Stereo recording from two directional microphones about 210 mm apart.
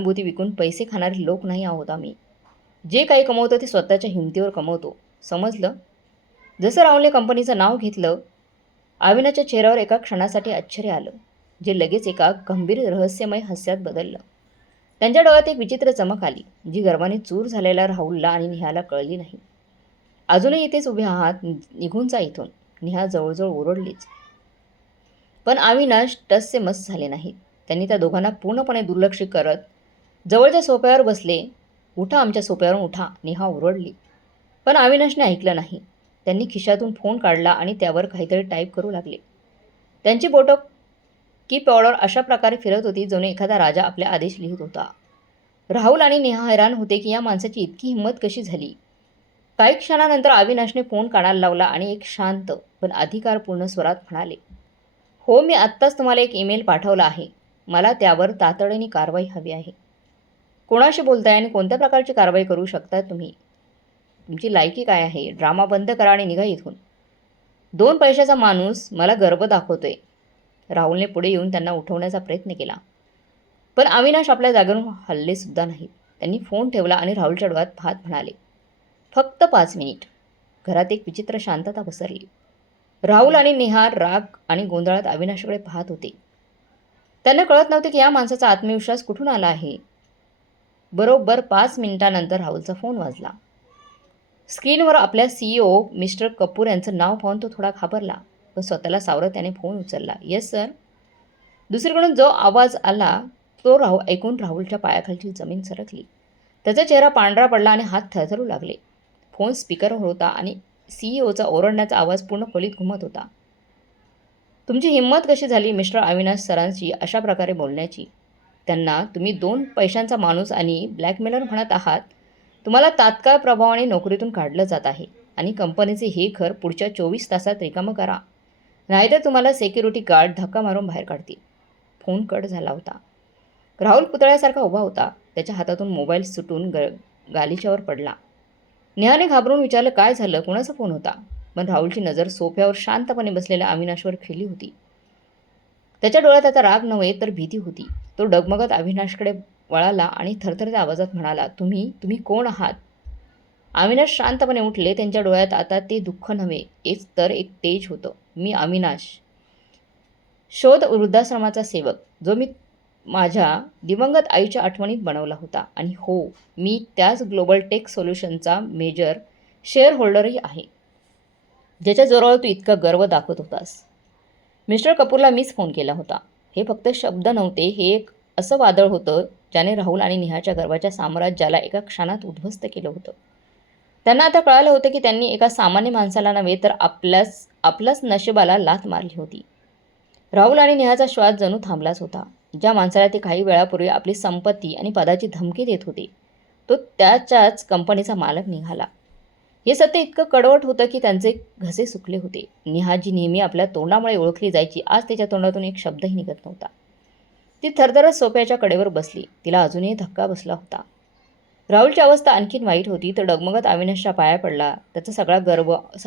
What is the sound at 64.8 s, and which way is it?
A woman's voice, 15° right (ahead or behind).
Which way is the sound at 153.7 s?
15° right (ahead or behind).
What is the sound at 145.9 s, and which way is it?
Speech, 15° right (ahead or behind).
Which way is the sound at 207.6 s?
15° right (ahead or behind).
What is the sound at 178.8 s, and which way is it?
A woman's voice, 55° right (ahead or behind).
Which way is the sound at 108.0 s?
15° right (ahead or behind).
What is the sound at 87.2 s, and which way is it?
Speech, 15° right (ahead or behind).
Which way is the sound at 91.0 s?
15° right (ahead or behind).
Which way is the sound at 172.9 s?
10° right (ahead or behind).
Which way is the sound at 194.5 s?
15° right (ahead or behind).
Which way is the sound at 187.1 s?
15° right (ahead or behind).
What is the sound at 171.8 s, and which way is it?
A woman's voice, 10° right (ahead or behind).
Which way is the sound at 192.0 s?
50° right (ahead or behind).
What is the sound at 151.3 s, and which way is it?
A woman's voice, 15° right (ahead or behind).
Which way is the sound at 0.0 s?
15° right (ahead or behind).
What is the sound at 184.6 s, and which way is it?
A woman's voice, 55° right (ahead or behind).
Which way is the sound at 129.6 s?
15° right (ahead or behind).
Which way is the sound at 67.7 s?
15° right (ahead or behind).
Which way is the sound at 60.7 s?
15° right (ahead or behind).